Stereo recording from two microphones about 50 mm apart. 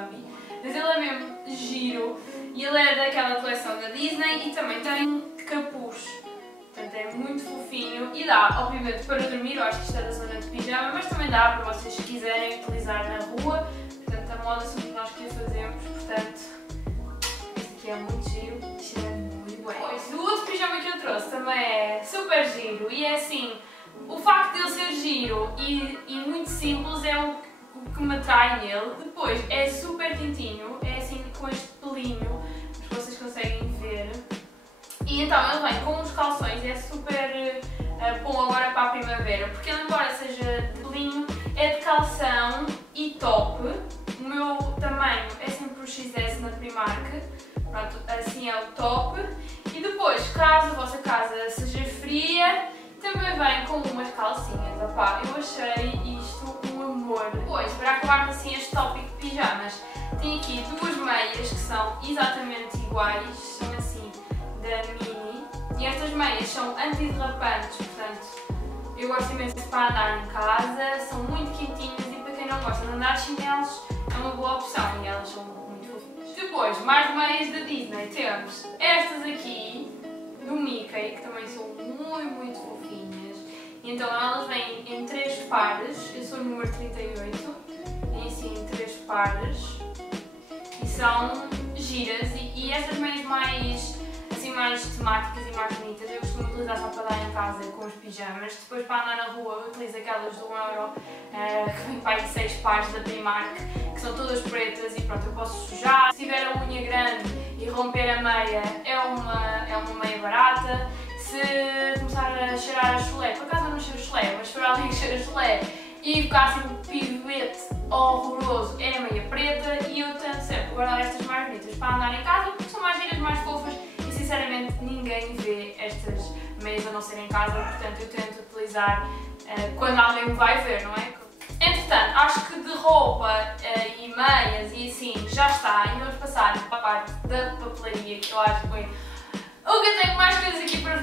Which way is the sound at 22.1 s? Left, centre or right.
Centre.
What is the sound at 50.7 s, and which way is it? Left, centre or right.
Speech, centre.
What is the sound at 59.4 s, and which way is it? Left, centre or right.
A woman's voice, centre.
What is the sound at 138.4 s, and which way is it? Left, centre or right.
Speech, right.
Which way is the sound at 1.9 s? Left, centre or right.
Centre.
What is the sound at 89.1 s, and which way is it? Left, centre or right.
A woman's voice, centre.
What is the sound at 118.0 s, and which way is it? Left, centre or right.
Speech, centre.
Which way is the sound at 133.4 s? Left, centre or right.
Centre.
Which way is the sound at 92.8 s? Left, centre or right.
Centre.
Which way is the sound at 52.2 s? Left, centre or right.
Centre.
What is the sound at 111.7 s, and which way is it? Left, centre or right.
Music, centre.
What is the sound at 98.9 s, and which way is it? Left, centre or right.
A woman's voice, centre.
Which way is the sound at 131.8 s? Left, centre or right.
Centre.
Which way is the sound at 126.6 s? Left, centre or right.
Centre.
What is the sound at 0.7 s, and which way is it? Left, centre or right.
Music, centre.